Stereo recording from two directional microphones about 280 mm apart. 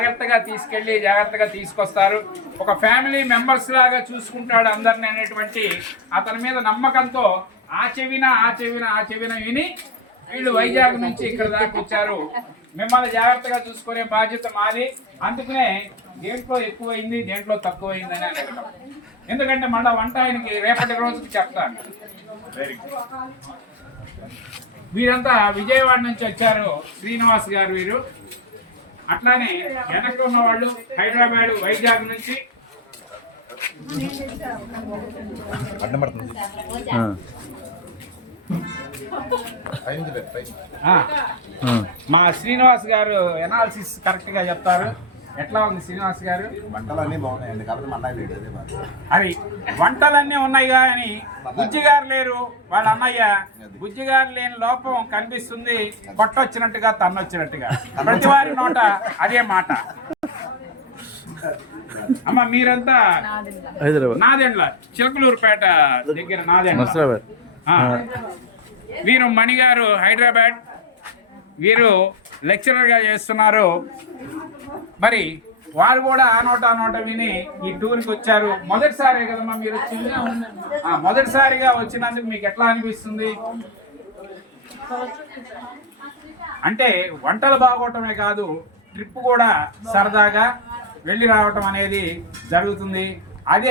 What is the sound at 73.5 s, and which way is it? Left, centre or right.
Speech, centre.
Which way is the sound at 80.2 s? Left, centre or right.
Centre.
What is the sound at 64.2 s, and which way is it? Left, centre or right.
Speech, left.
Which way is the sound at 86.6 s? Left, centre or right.
Centre.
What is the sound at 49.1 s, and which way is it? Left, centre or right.
A man's voice, centre.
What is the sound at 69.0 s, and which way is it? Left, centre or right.
Speech, left.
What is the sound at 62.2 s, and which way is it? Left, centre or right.
Speech, left.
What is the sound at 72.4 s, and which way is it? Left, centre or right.
Speech, left.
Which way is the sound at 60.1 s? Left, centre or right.
Centre.